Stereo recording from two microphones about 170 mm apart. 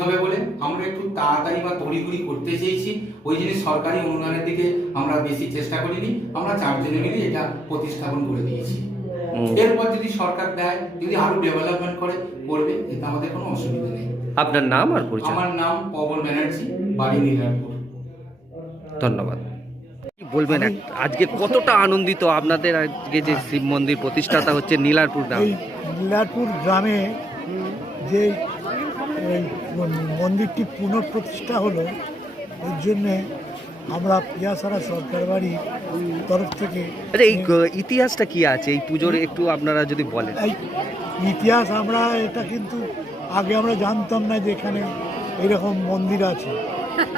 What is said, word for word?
হবে বলে আমরা একটু তাড়াতাড়ি বা তড়িঘড়ি করতে চেয়েছি, ওই জন্য সরকারি অনুদানের দিকে আমরা বেশি চেষ্টা করিনি, আমরা চারজনে মিলে এটা প্রতিস্থাপন করে দিয়েছি। এরপর যদি সরকার দেয়, যদি আরো ডেভেলপমেন্ট করে করবে, এটা আমাদের কোনো অসুবিধা নেই। আপনার নাম আর পরিচয়? আমার নাম পবন ব্যানার্জি, বাড়ি নীলারপুর। ধন্যবাদ। বলবেন আজকে কতটা আনন্দিত আপনাদের আজকে যে শিব মন্দির প্রতিষ্ঠাতা হচ্ছে নীলারপুর গ্রামে? নীলারপুর গ্রামে যে মন্দিরটি পুনঃপ্রতিষ্ঠা হলো, এর জন্যে আমরা পিয়াসারা সরকার বাড়ির তরফ থেকে। আচ্ছা, এই ইতিহাসটা কি আছে এই পুজোর একটু আপনারা যদি বলেন। এই ইতিহাস আমরা এটা কিন্তু আগে আমরা জানতাম না যে এখানে এরকম মন্দির আছে।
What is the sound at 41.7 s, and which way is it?
A man's voice, 15° left (ahead or behind).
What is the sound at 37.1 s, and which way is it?
A man's voice, 10° left (ahead or behind).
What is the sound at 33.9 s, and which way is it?
A man's voice, 15° left (ahead or behind).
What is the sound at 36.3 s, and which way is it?
Speech, 40° left (ahead or behind).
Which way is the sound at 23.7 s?
Centre (ahead or behind).